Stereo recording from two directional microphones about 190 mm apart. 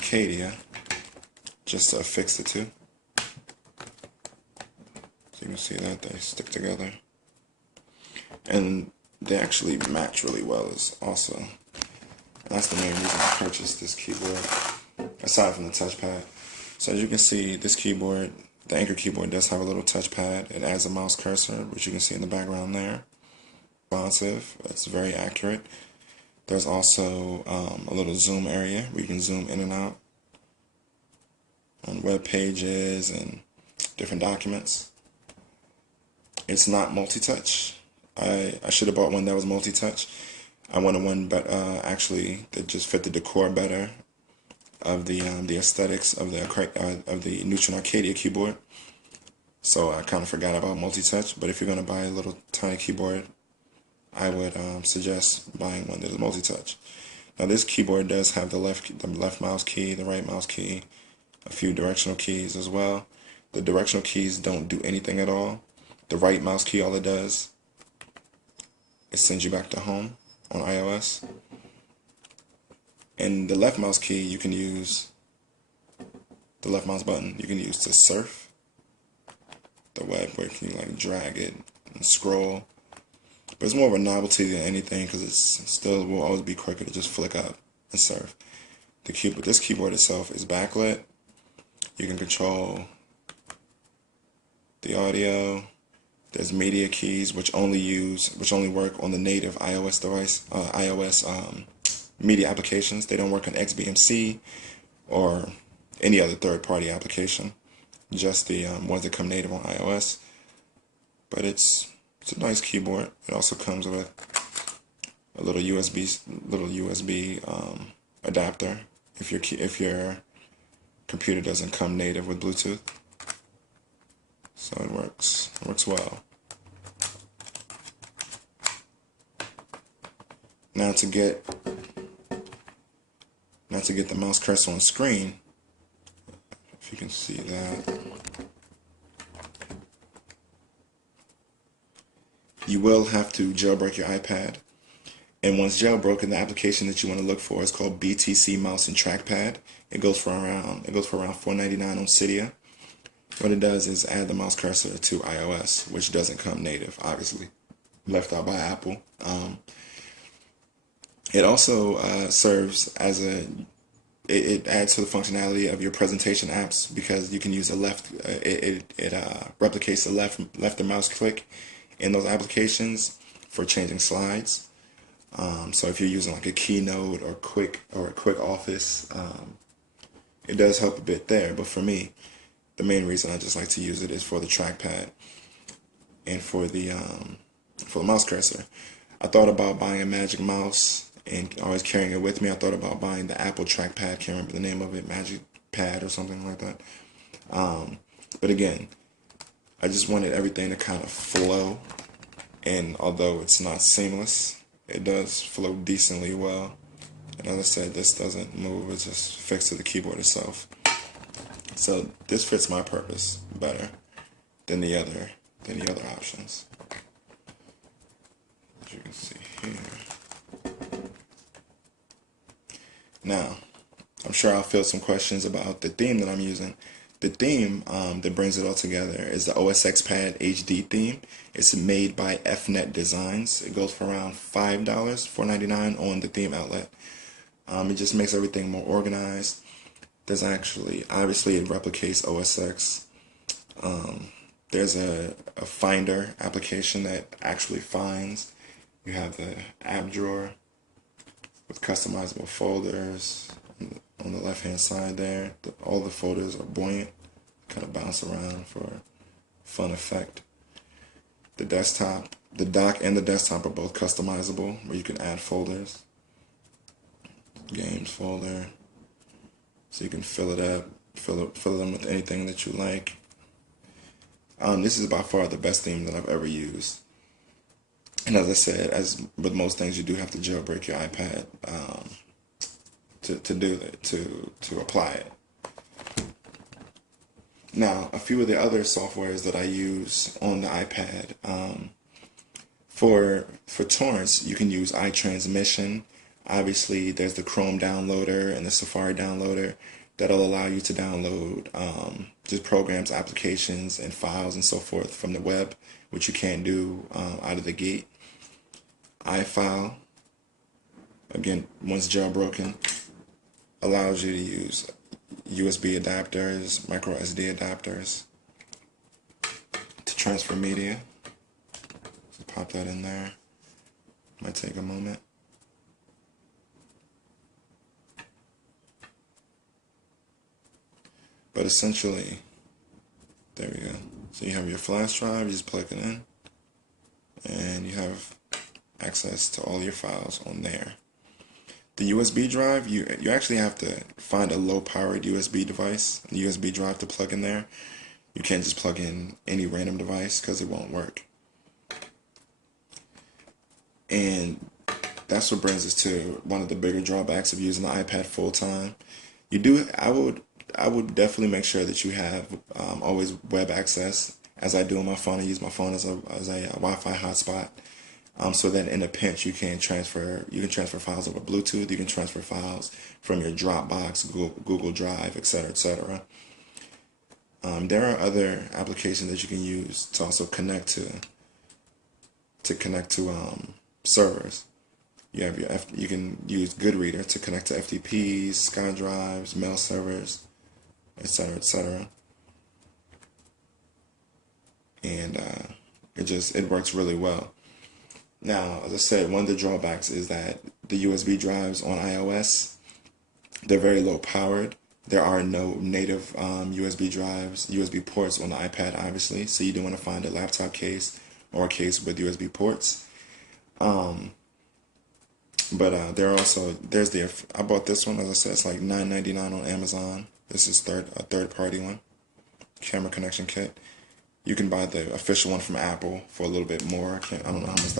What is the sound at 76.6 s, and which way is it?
Speech, 45° right (ahead or behind).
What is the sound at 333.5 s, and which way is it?
Speech, 45° right (ahead or behind).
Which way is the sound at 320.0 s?
45° right (ahead or behind).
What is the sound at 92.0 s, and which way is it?
Speech, 45° right (ahead or behind).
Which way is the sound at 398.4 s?
45° right (ahead or behind).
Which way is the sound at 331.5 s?
50° right (ahead or behind).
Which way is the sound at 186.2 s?
50° right (ahead or behind).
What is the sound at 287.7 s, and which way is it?
Speech, 45° right (ahead or behind).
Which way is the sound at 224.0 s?
45° right (ahead or behind).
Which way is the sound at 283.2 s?
45° right (ahead or behind).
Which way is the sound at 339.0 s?
45° right (ahead or behind).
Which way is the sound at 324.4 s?
45° right (ahead or behind).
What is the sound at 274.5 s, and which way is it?
Speech, 45° right (ahead or behind).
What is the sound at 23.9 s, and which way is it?
Speech, 35° right (ahead or behind).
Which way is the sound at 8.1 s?
35° right (ahead or behind).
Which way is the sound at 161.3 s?
45° right (ahead or behind).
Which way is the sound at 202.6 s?
40° right (ahead or behind).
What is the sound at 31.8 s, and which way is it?
Speech, 35° right (ahead or behind).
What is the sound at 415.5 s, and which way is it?
Speech, 45° right (ahead or behind).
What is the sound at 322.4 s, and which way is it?
Speech, 45° right (ahead or behind).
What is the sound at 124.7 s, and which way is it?
Speech, 35° right (ahead or behind).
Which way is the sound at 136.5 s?
45° right (ahead or behind).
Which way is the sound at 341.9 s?
50° right (ahead or behind).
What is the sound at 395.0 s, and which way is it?
Speech, 45° right (ahead or behind).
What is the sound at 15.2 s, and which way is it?
Speech, 45° right (ahead or behind).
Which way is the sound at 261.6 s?
45° right (ahead or behind).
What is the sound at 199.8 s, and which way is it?
Speech, 45° right (ahead or behind).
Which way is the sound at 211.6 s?
45° right (ahead or behind).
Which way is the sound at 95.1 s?
40° right (ahead or behind).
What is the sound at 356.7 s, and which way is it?
Speech, 50° right (ahead or behind).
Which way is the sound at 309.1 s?
45° right (ahead or behind).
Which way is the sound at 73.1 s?
45° right (ahead or behind).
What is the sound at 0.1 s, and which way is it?
Speech, 45° right (ahead or behind).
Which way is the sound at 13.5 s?
50° right (ahead or behind).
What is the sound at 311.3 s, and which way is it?
Speech, 45° right (ahead or behind).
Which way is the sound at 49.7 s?
40° right (ahead or behind).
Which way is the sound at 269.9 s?
45° right (ahead or behind).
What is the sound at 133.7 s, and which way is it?
Speech, 50° right (ahead or behind).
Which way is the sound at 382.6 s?
45° right (ahead or behind).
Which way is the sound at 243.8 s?
45° right (ahead or behind).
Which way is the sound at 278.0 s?
45° right (ahead or behind).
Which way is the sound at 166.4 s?
45° right (ahead or behind).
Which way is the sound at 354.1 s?
45° right (ahead or behind).